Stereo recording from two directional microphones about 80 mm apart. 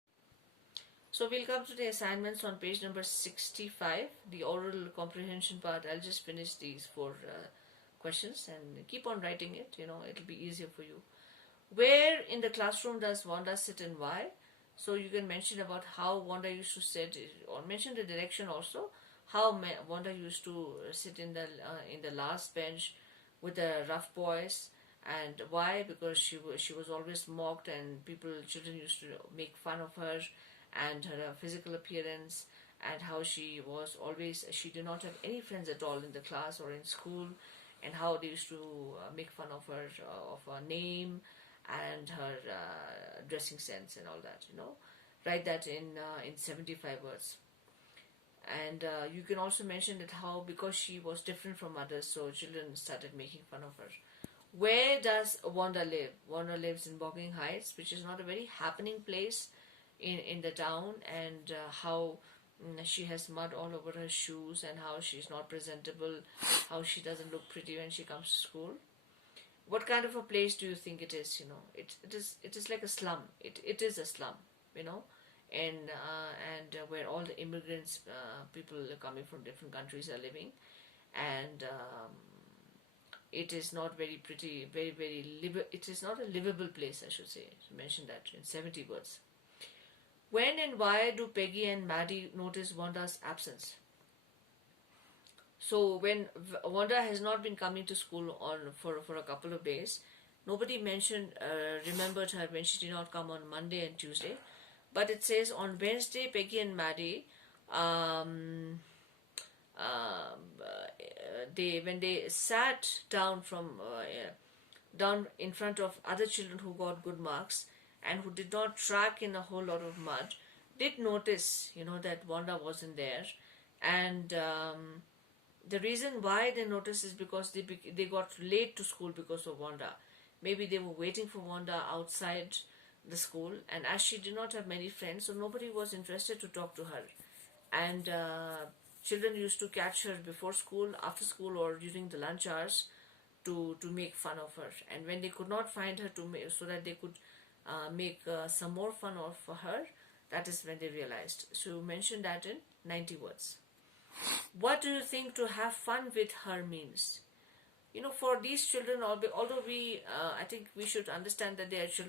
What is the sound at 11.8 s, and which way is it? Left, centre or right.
Speech, right.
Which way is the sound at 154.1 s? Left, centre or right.
Right.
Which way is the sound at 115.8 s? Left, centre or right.
Right.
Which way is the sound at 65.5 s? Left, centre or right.
Right.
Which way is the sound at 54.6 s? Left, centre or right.
Right.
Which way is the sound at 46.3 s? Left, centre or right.
Right.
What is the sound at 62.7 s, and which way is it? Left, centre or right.
Speech, right.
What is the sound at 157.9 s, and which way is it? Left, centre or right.
Speech, right.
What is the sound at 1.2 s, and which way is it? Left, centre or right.
Speech, right.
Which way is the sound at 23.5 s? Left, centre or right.
Right.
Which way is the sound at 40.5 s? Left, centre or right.
Right.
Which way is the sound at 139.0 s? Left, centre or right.
Right.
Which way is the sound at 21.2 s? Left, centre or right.
Right.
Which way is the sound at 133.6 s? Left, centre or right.
Right.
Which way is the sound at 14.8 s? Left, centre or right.
Right.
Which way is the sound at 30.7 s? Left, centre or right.
Right.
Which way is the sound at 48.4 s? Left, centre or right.
Right.